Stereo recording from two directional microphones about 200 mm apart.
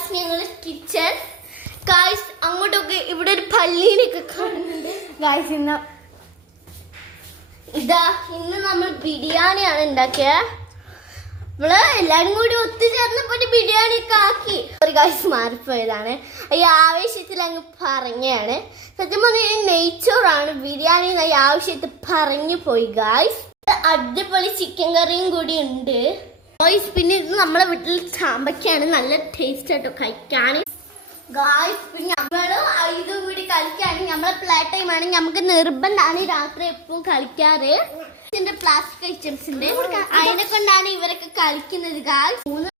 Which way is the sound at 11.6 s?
5° right (ahead or behind).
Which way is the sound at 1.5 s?
15° right (ahead or behind).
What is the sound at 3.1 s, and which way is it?
A woman's voice, 20° right (ahead or behind).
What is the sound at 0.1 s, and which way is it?
A child's voice, 15° right (ahead or behind).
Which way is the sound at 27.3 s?
15° left (ahead or behind).